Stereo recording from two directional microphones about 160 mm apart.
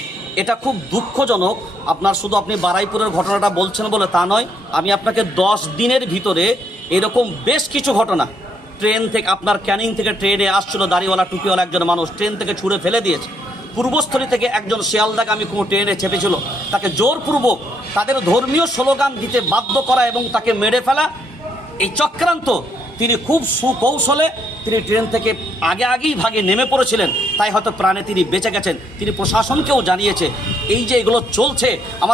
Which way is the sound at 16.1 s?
10° right (ahead or behind).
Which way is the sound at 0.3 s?
5° right (ahead or behind).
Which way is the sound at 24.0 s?
30° right (ahead or behind).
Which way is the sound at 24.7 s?
15° right (ahead or behind).